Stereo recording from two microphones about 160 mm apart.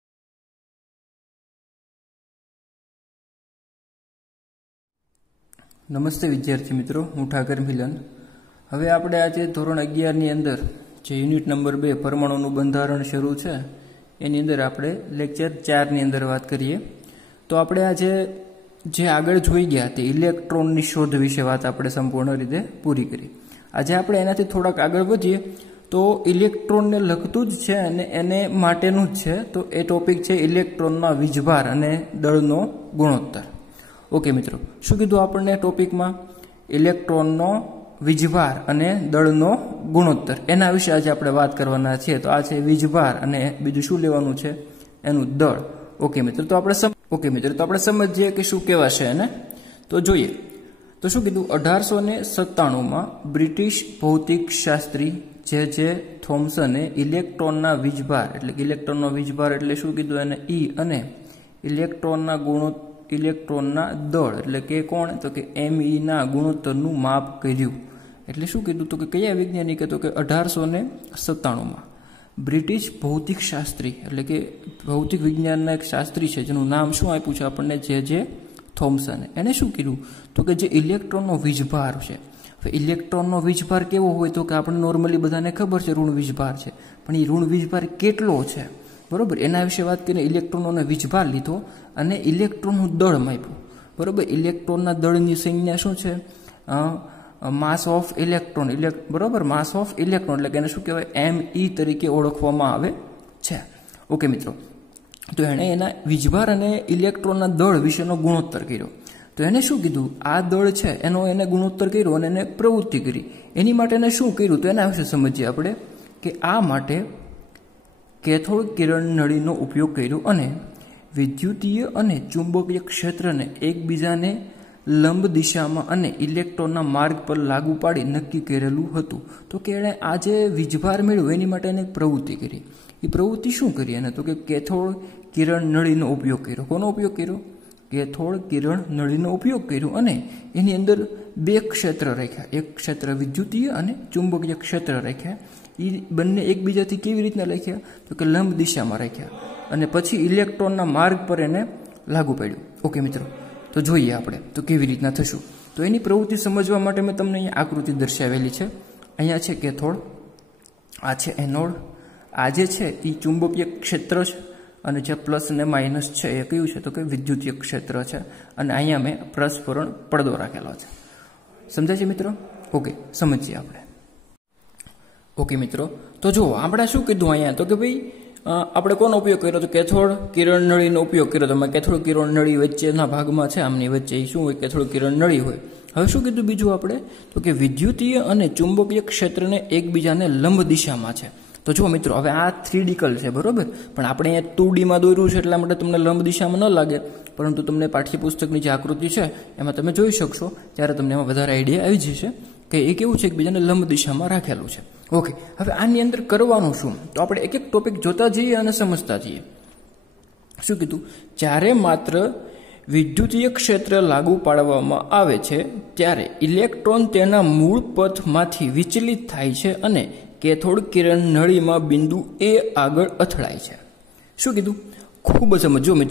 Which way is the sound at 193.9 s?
35° left (ahead or behind).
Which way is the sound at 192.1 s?
25° left (ahead or behind).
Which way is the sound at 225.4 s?
45° left (ahead or behind).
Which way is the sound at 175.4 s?
25° left (ahead or behind).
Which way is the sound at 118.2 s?
20° left (ahead or behind).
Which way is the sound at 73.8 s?
30° left (ahead or behind).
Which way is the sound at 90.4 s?
25° left (ahead or behind).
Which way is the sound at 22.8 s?
20° left (ahead or behind).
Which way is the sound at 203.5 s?
35° left (ahead or behind).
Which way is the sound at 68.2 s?
30° left (ahead or behind).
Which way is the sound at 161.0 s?
15° left (ahead or behind).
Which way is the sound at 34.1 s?
30° left (ahead or behind).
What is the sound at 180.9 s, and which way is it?
A man's voice, 35° left (ahead or behind).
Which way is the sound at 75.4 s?
20° left (ahead or behind).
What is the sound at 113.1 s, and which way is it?
Speech, 20° left (ahead or behind).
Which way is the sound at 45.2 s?
20° left (ahead or behind).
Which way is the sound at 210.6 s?
30° left (ahead or behind).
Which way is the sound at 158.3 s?
25° left (ahead or behind).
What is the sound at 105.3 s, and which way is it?
A man's voice, 30° left (ahead or behind).